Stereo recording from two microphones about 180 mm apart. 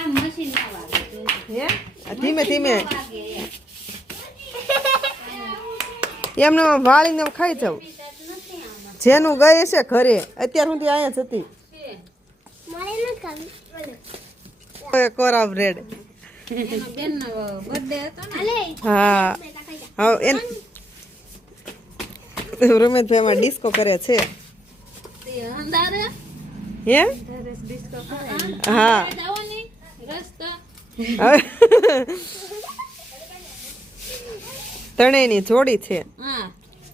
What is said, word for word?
ધીમે ધીમે એમને વાળીને ખાઈ જાવ. જેનું ગયે છે ઘરે અત્યાર સુધી અહીંયા જ હતી. કોરા બ્રેડ હા હા એન રમેશભાઈ એમાં ડિસ્કો કરે છે. હે હા ત્રણેયની જોડી છે.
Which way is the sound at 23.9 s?
25° left (ahead or behind).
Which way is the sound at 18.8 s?
5° left (ahead or behind).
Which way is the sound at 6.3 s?
10° left (ahead or behind).